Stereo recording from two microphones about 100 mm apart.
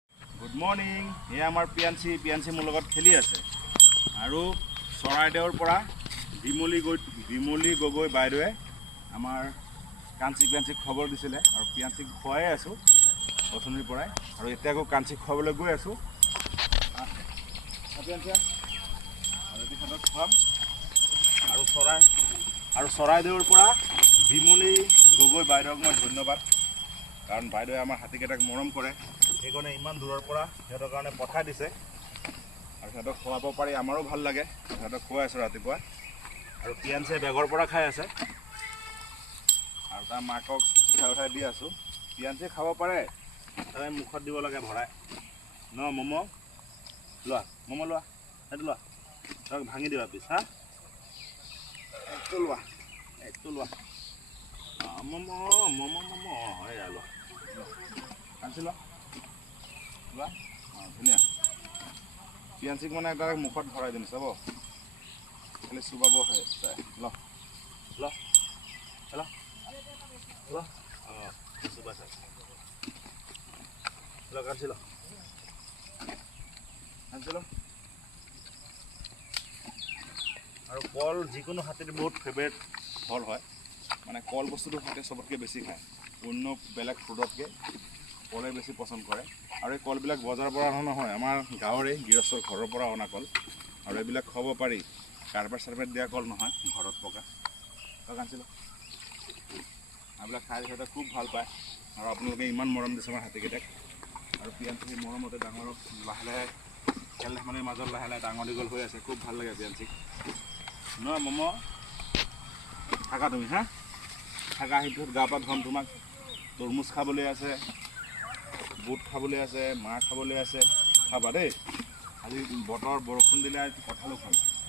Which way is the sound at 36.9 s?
Centre (ahead or behind).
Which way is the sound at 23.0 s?
5° left (ahead or behind).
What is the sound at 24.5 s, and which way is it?
Speech, 15° right (ahead or behind).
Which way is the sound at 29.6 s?
10° right (ahead or behind).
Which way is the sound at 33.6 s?
20° right (ahead or behind).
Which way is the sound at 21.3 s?
5° left (ahead or behind).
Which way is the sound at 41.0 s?
15° right (ahead or behind).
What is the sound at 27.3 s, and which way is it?
Speech, 30° right (ahead or behind).